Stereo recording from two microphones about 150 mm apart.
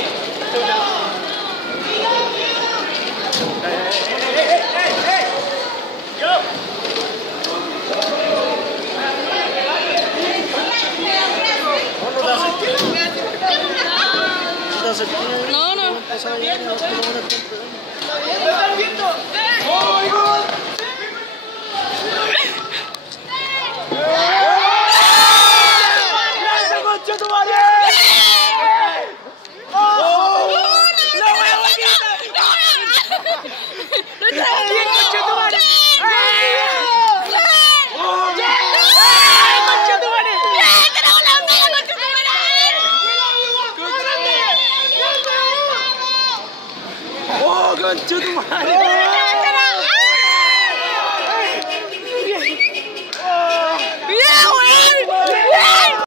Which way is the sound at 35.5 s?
35° left (ahead or behind).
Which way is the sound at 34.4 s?
25° left (ahead or behind).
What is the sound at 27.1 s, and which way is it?
Crowd, 35° left (ahead or behind).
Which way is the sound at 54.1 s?
20° right (ahead or behind).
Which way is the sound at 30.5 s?
50° left (ahead or behind).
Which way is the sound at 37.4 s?
30° left (ahead or behind).